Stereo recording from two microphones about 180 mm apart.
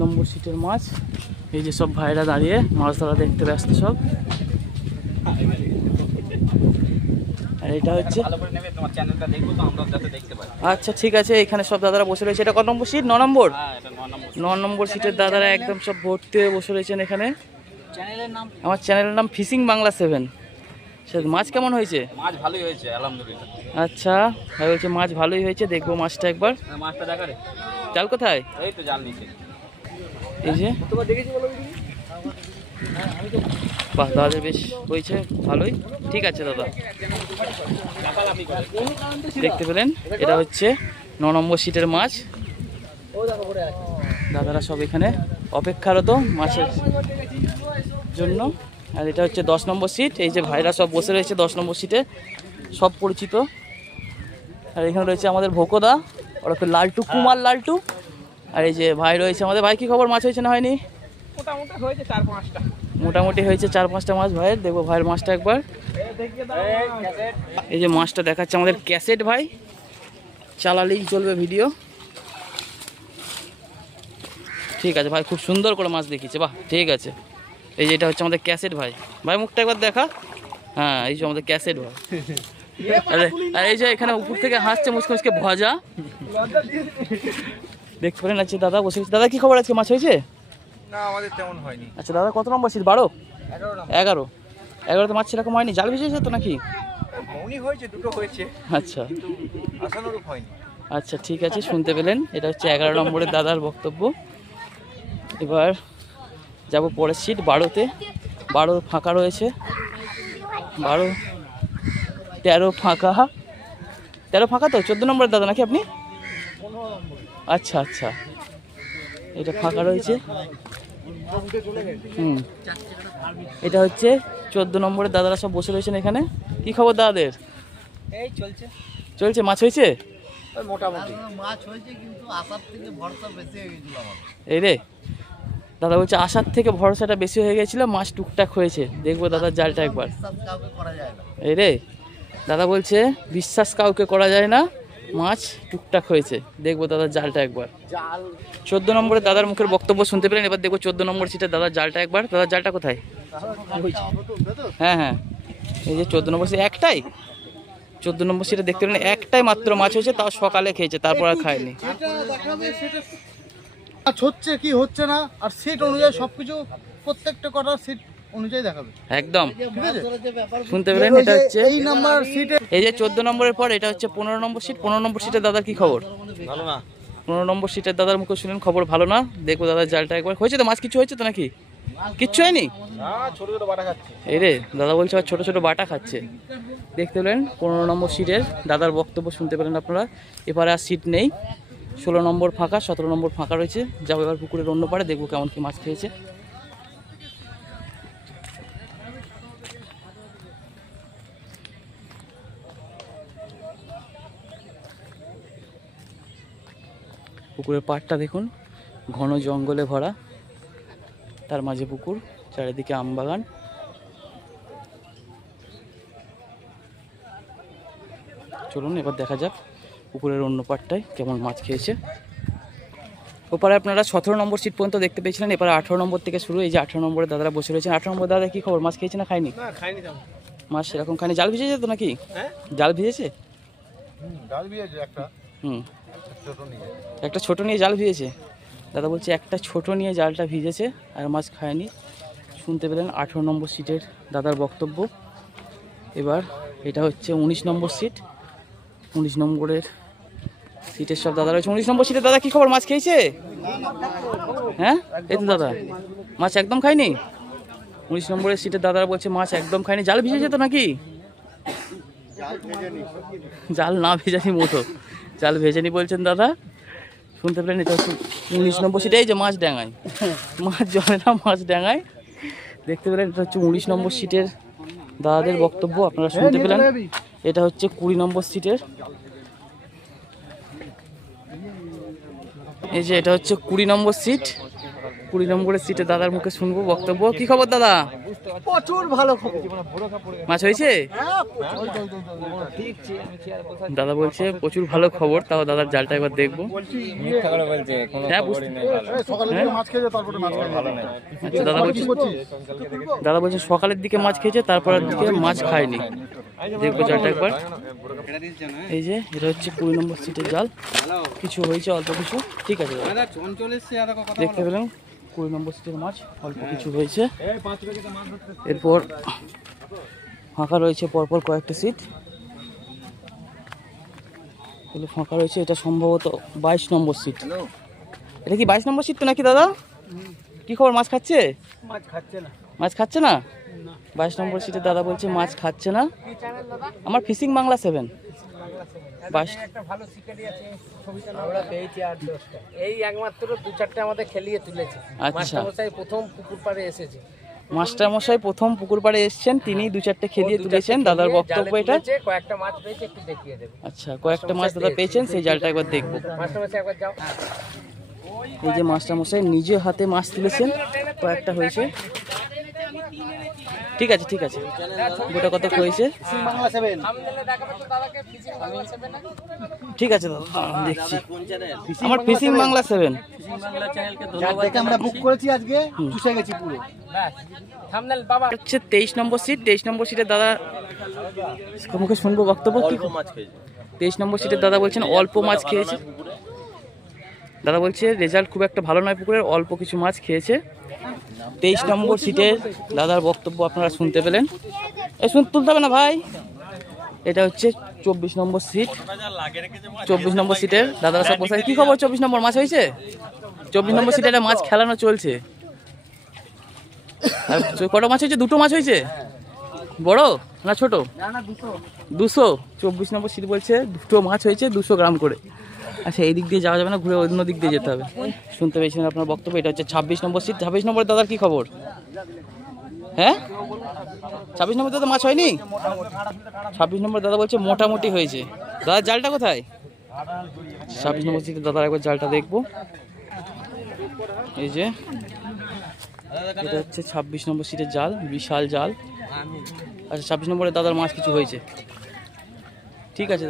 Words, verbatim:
নম্বর সিটের মাছ। এই যে সব ভাইরা দাঁড়িয়ে মাছ ধরা দেখতে ব্যস্ত সব। আর এটা হচ্ছে আচ্ছা ঠিক আছে, এখানে সব দাদারা বসে রয়েছে। এটা কত নম্বর সিট? ন নম্বর। ন নম্বর সিটের দাদারা একদম সব ভর্তি হয়ে বসে রয়েছেন এখানে। আমার চ্যানেলের নাম ফিশিং বাংলা সেভেন। সে মাছ কেমন হয়েছে? মাছ ভালোই হয়েছে আলহামদুলিল্লাহ। আচ্ছা ভাই বলছে মাছ ভালোই হয়েছে, দেখবো মাছটা একবার। মাছটা দেখা রে। জাল কোথায়? এই তো জাল নিচে। এই যে তোমরা দেখেছি বলো দিদি। আমি তো বাহ দাদা বেশ হয়েছে ভালোই। ঠিক আছে দাদা, দেখতে পেলেন এটা হচ্ছে ন নম্বর সিটের মাছ। দাদারা সব এখানে অপেক্ষারত মাছের জন্য। আর এটা হচ্ছে দশ নম্বর সিট। এই যে ভাইরা সব বসে রয়েছে দশ নম্বর সিটে, সব পরিচিত। আর এখানে রয়েছে আমাদের ভোকদা, ওরকম লালটু, কুমার লালটু। আর এই যে ভাই রয়েছে আমাদের। ভাই কি খবর, মাছ হয়েছে না হয়নি? মোটামুটি হয়েছে চার পাঁচটা মোটামুটি হয়েছে চার পাঁচটা মাছ ভাইয়ের। দেখবো ভাইয়ের মাছটা একবার। এই যে মাছটা দেখাচ্ছে আমাদের ক্যাসেট ভাই, চালালেই চলবে ভিডিও। ঠিক আছে ভাই, খুব সুন্দর করে মাছ দেখিয়েছে, বাহ ঠিক আছে। এই যে এটা হচ্ছে আমাদের ক্যাসেট ভাই। ভাই মুখটা একবার দেখা। হ্যাঁ এই যে আমাদের ক্যাসেট ভাই। আরে আর এই যে এখানে উপর থেকে হাসছে মুসকে মুসকে ভজা, দেখতে পারেন। আছে দাদা বসে। দাদা কি খবর, আজকে মাছ হয়েছে? না আমাদের তেমন হয়নি। আচ্ছা দাদা কত নম্বর সিট? বারো এগারো এগারোতে মাছ সেরকম হয়নি? জাল ভিজেছে তো নাকি? হয়েছে, দুটো হয়েছে। আচ্ছা আশানুরূপ হয়নি। আচ্ছা ঠিক আছে, শুনতে পেলেন। এটা হচ্ছে এগারো নম্বরের দাদার বক্তব্য। এবার যাব পরের সিট বারোতে। বারো ফাঁকা রয়েছে। বারো তেরো ফাঁকা। তেরো ফাঁকা তো? চোদ্দো নম্বরের দাদা নাকি আপনি? আচ্ছা আচ্ছা, এটা ফাঁকা রয়েছে। হুম এটা হচ্ছে চোদ্দো নম্বরের দাদারা সব বসে রয়েছেন এখানে। কি খবর দাদাদের? এই চলছে চলছে। মাছ হয়েছে মোটামুটি? মাছ হয়েছে কিন্তু আশার থেকে ভরসা বেশি হয়ে গেছিল আমার। এই রে দাদা বলছে আশার থেকে ভরসাটা বেশি হয়ে গেছিল, মাছ টুকটাক হয়েছে। দেখবো দাদার জালটা একবার। এই রে দাদা বলছে বিশ্বাস কাউকে করা যায় না, মাছ টুকটাক হয়েছে। দেখবো দাদার জালটা একবার। চোদ্দ নম্বরের দাদার মুখের বক্তব্য শুনতে পেলেন। এবার দেখবো চোদ্দ নম্বর সিটের দাদার জালটা একবার। দাদার জালটা কোথায়? হ্যাঁ হ্যাঁ এই যে চোদ্দ নম্বর সিট একটাই। চোদ্দ নম্বর সিটে দেখতে পেলেন একটাই মাত্র মাছ হয়েছে, তাও সকালে খেয়েছে, তারপর আর খায়নি। মাছ হচ্ছে কি হচ্ছে না, আর সিট অনুযায়ী সবকিছু প্রত্যেকটা কটার সিট অনুযায়ী দেখাবে একদম। শুনতে পেলেন? এটা হচ্ছে এই নাম্বার সিটে। এই যে চোদ্দ নম্বরের পর এটা হচ্ছে পনেরো নম্বর সিট। পনেরো নম্বর সিটের দাদার কি খবর? ভালো না। পনেরো নম্বর সিটের দাদার মুখে শুনেন খবর ভালো না। দেখবো দাদার জালটা একবার। হয়েছে তো মাছ? কিছু হয়েছে তো নাকি? কিচ্ছু হয়নি? এই রে দাদা বলছে ছোট ছোট বাটা খাচ্ছে। দেখতে পেলেন পনেরো নম্বর সিটের দাদার বক্তব্য শুনতে পেলেন আপনারা। এবারে আর সিট নেই। ষোলো নম্বর ফাঁকা, সতেরো নম্বর ফাঁকা রয়েছে। যাবো এবার পুকুরের অন্য পাড়ে, দেখবো কেমন কি মাছ খেয়েছে। পুকুরের পাড়টা দেখুন, ঘন জঙ্গলে ভরা, তার মাঝে পুকুর, চারিদিকে আম বাগান। চলুন এবার দেখা যাক পুকুরের অন্য পাড়টায় কেমন মাছ খেয়েছে। ওপারে আপনারা সতেরো নম্বর সিট পর্যন্ত দেখতে পেয়েছিলেন। এবারে আঠারো নম্বর থেকে শুরু। এই যে আঠারো নম্বরে দাদারা বসে রয়েছেন। আঠারো নম্বর দাদা কি খবর, মাছ খেয়েছে না খায়নি? মাছ সেরকম খায়নি। জাল ভিজেছে তো নাকি? জাল ভিজেছে? জাল ভিজেছে একটা হুম ছোট নিয়ে একটা ছোট নিয়ে জাল ভিজেছে দাদা বলছে একটা ছোট নিয়ে জালটা ভিজেছে আর মাছ খায়নি। শুনতে পেলেন আঠেরো নম্বর সিটের দাদার বক্তব্য। এবার এটা হচ্ছে উনিশ নম্বর সিট, উনিশ নম্বরের সিটের সব দাদা রয়েছে। উনিশ নম্বর সিটের দাদা কি খবর, মাছ খেয়েছে? হ্যাঁ এই তো দাদা মাছ একদম খায়নি। উনিশ নম্বরের সিটের দাদারা বলছে মাছ একদম খায়নি। জাল ভিজেছে তো নাকি? জাল না ভেজানি মতো, জাল ভেজানি বলছেন দাদা। শুনতে পেলেন এটা হচ্ছে উনিশ নম্বর সিটে। এই যে মাছ ডাঙায়, মাছ জলে না মাছ ডাঙায়। দেখতে পেলেন এটা হচ্ছে উনিশ নম্বর সিটের দাদাদের বক্তব্য আপনারা শুনতে পেলেন। এটা হচ্ছে কুড়ি নম্বর সিটের, এই যে এটা হচ্ছে কুড়ি নম্বর সিট। কুড়ি নম্বরের সিটে দাদার মুখে শুনবো বক্তব্য। কি খবর দাদা? প্রচুর ভালো খবর, মাছ হয়েছে? দাদা বলছে প্রচুর ভালো খবর। তাও দাদার জালটা এবার দেখবো। আচ্ছা দাদা বলছে দাদা বলছে সকালের দিকে মাছ খেয়েছে, তারপরের দিকে মাছ খায়নি। দেখবো জালটা একবার। এই যে এটা হচ্ছে কুড়ি নম্বর সিটের জাল, কিছু হয়েছে অল্প কিছু, ঠিক আছে দেখতে পেলাম। কুড়ি নম্বর সিটের মাছ অল্প কিছু হয়েছে। এরপর ফাঁকা রয়েছে পরপর কয়েকটা সিট, এগুলো ফাঁকা রয়েছে। এটা সম্ভবত বাইশ নম্বর সিট। এটা কি বাইশ নম্বর সিট তো নাকি দাদা? কি খবর, মাছ খাচ্ছে? মাছ খাচ্ছে না। মাছ খাচ্ছে না? বাইশ নম্বর সিটের দাদা বলছে মাছ খাচ্ছে না। আমার ফিশিং বাংলা সেভেন। বাইশ একটা ভালো শিকারি আছে, ছবিটা আমরা পেয়েছি আট দশটা। এই একমাত্র দু চারটে আমাদের খেলিয়ে তুলেছে। আচ্ছা মশাই প্রথম পুকুর পাড়ে এসেছে, মাস্টার মশাই প্রথম পুকুর পাড়ে এসেছেন, তিনি দু চারটে খেলিয়ে তুলেছেন। দাদার বক্তব্য এটা। কয়েকটা মাছ পেয়েছে, একটু দেখিয়ে দেব। আচ্ছা কয়েকটা মাছ দাদা পেয়েছেন, সেই জালটা একবার দেখবো। মাস্টার মশাই একবার যাও। এই যে মাস্টার মশাই নিজে হাতে মাছ তুলেছেন, কয়েকটা হয়েছে। ঠিক আছে ঠিক আছে, গোটা কত হয়েছে? ঠিক আছে দাদা দেখছি। আমার ফিশিং বাংলা সেভেন আমরা বুক করেছি আজকে, চুষে গেছি পুরো। হচ্ছে তেইশ নম্বর সিট। তেইশ নম্বর সিটের দাদা মুখে শুনবো বক্তব্য। কি তেইশ নম্বর সিটের দাদা বলছেন অল্প মাছ খেয়েছে। দাদা বলছে রেজাল্ট খুব একটা ভালো নয় পুকুরের, অল্প কিছু মাছ খেয়েছে। তেইশ নম্বর সিটের দাদার বক্তব্য আপনারা শুনতে পেলেন। এই শুনতে তুলতে হবে না ভাই। এটা হচ্ছে চব্বিশ নম্বর সিট। চব্বিশ নম্বর সিটের দাদারা সব বসে। কি খবর, চব্বিশ নম্বর মাছ হয়েছে? চব্বিশ নম্বর সিটে একটা মাছ খেলানো চলছে। আর কটা মাছ হয়েছে? দুটো মাছ হয়েছে। বড় না ছোট? দুশো। চব্বিশ নম্বর সিট বলছে দুটো মাছ হয়েছে, দুশো গ্রাম করে। আচ্ছা এই দিক দিয়ে যাওয়া যাবে না, ঘুরে অন্য দিক দিয়ে যেতে হবে। শুনতে পেয়েছেন আপনার বক্তব্য। এটা হচ্ছে ছাব্বিশ নম্বর সিট। ছাব্বিশ নম্বর দাদার কি খবর? হ্যাঁ ছাব্বিশ নম্বর দাদা মাছ হয়নি? ছাব্বিশ নম্বর দাদা বলছে মোটামুটি হয়েছে। দাদার জালটা কোথায়? ছাব্বিশ নম্বর সিটে দাদার একবার জালটা দেখবো। এই যে এটা হচ্ছে ছাব্বিশ নম্বর সিটের জাল, বিশাল জাল। আচ্ছা ছাব্বিশ নম্বরের দাদার মাছ কিছু হয়েছে, ঠিক আছে।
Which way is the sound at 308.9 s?
10° left (ahead or behind).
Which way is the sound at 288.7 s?
20° left (ahead or behind).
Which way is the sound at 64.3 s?
10° right (ahead or behind).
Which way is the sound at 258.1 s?
Centre (ahead or behind).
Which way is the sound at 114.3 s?
5° right (ahead or behind).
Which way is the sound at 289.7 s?
40° right (ahead or behind).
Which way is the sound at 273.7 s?
Centre (ahead or behind).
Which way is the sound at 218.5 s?
Centre (ahead or behind).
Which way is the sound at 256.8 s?
Centre (ahead or behind).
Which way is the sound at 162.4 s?
65° right (ahead or behind).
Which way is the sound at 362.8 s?
45° right (ahead or behind).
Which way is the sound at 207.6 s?
Centre (ahead or behind).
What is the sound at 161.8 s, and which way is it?
Speech, 40° right (ahead or behind).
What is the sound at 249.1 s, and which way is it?
Speech, 20° right (ahead or behind).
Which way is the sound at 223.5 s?
Centre (ahead or behind).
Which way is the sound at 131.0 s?
Centre (ahead or behind).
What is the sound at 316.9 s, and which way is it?
Speech, 5° right (ahead or behind).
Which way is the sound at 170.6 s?
5° right (ahead or behind).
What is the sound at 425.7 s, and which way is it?
A man's voice, 5° right (ahead or behind).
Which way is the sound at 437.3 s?
Centre (ahead or behind).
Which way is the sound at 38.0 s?
45° right (ahead or behind).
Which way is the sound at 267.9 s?
20° right (ahead or behind).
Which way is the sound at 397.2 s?
5° left (ahead or behind).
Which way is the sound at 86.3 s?
55° right (ahead or behind).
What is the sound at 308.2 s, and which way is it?
Speech, 80° left.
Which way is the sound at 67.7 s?
5° left (ahead or behind).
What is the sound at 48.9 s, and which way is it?
Speech, centre (ahead or behind).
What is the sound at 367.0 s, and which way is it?
Speech, 25° left (ahead or behind).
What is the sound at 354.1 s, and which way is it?
Speech, centre (ahead or behind).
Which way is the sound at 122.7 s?
75° right (ahead or behind).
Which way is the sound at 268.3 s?
35° right (ahead or behind).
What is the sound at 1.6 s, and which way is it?
Speech, centre (ahead or behind).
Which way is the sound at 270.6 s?
5° right (ahead or behind).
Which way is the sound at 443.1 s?
Centre (ahead or behind).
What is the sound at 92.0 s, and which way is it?
Speech, 10° left (ahead or behind).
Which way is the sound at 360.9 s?
45° left (ahead or behind).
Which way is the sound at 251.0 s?
Centre (ahead or behind).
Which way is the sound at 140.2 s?
Centre (ahead or behind).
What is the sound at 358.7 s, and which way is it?
Speech, 20° left (ahead or behind).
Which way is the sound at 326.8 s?
35° left (ahead or behind).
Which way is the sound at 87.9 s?
Centre (ahead or behind).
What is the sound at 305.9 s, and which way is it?
A man's voice, 30° right (ahead or behind).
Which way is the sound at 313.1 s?
85° left.